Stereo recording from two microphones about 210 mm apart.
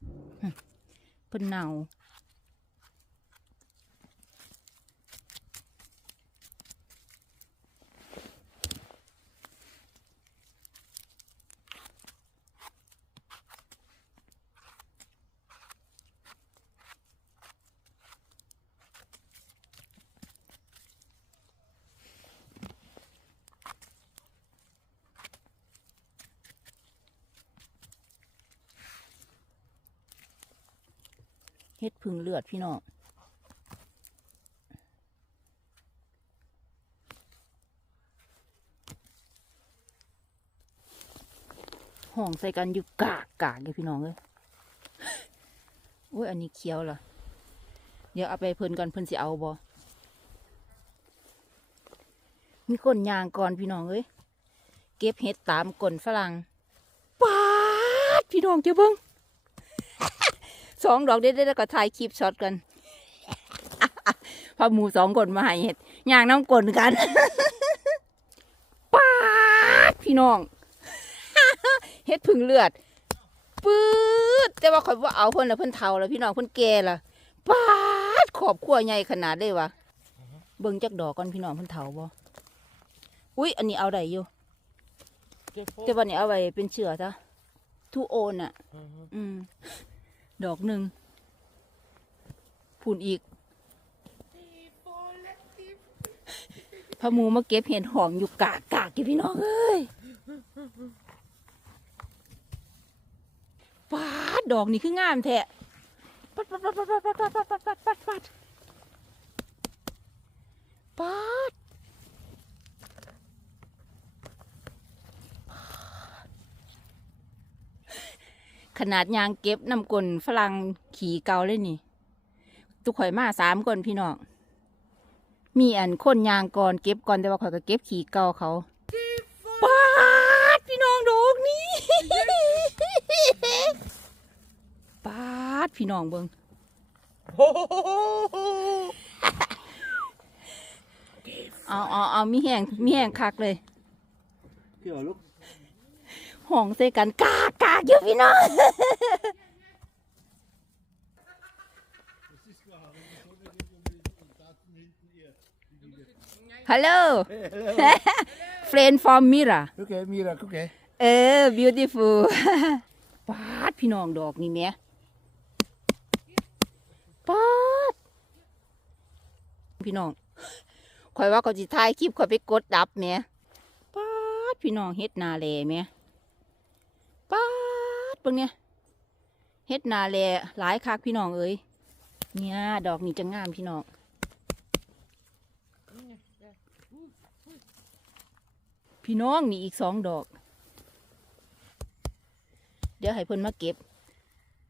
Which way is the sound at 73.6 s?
Centre (ahead or behind).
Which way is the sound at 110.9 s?
Centre (ahead or behind).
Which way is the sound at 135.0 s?
Centre (ahead or behind).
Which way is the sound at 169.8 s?
Centre (ahead or behind).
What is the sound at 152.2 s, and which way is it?
Bird, 55° left (ahead or behind).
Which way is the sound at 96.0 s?
Centre (ahead or behind).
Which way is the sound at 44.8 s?
5° left (ahead or behind).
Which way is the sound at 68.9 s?
5° right (ahead or behind).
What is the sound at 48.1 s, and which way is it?
Speech, centre (ahead or behind).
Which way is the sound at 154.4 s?
55° left (ahead or behind).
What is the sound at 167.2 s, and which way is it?
Groan, 5° right (ahead or behind).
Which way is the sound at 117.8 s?
Centre (ahead or behind).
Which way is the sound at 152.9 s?
5° left (ahead or behind).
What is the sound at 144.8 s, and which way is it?
Speech, 25° right (ahead or behind).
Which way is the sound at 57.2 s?
Centre (ahead or behind).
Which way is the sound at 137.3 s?
5° right (ahead or behind).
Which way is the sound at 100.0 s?
60° right (ahead or behind).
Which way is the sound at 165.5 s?
Centre (ahead or behind).